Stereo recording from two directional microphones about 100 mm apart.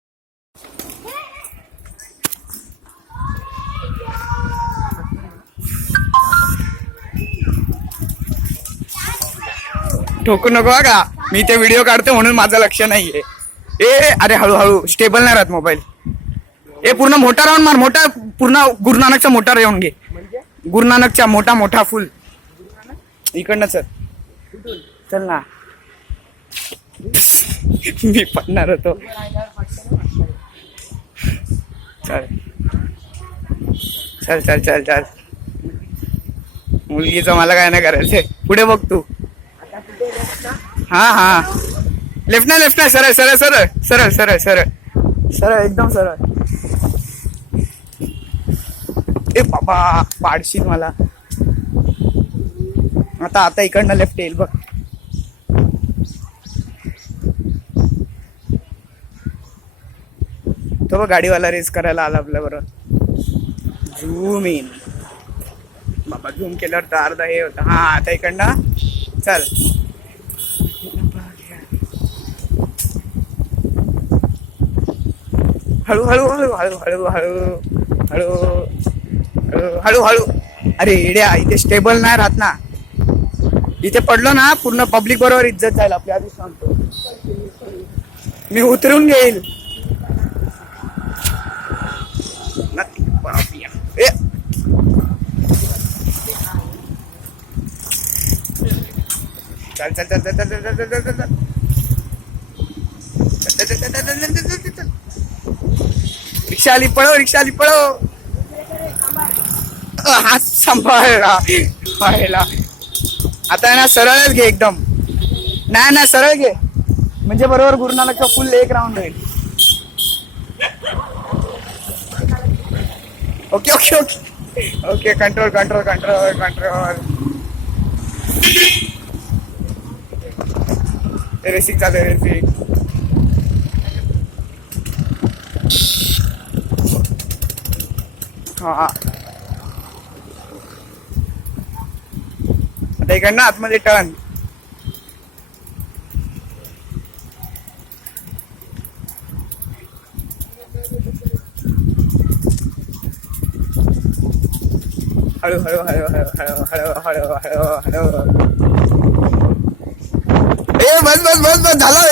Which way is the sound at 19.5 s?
5° right (ahead or behind).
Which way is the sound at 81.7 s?
15° left (ahead or behind).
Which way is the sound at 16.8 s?
10° right (ahead or behind).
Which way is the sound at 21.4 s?
Centre (ahead or behind).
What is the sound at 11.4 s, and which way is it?
Speech, 20° right (ahead or behind).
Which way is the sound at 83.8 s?
Centre (ahead or behind).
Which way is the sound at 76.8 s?
10° left (ahead or behind).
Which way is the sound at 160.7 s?
40° right (ahead or behind).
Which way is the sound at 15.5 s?
20° left (ahead or behind).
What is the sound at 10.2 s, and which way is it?
Speech, 5° right (ahead or behind).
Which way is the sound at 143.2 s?
10° left (ahead or behind).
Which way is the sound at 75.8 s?
5° right (ahead or behind).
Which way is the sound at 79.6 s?
Centre (ahead or behind).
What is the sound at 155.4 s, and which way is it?
A man's voice, 30° right (ahead or behind).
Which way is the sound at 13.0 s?
5° right (ahead or behind).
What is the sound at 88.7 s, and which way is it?
Speech, centre (ahead or behind).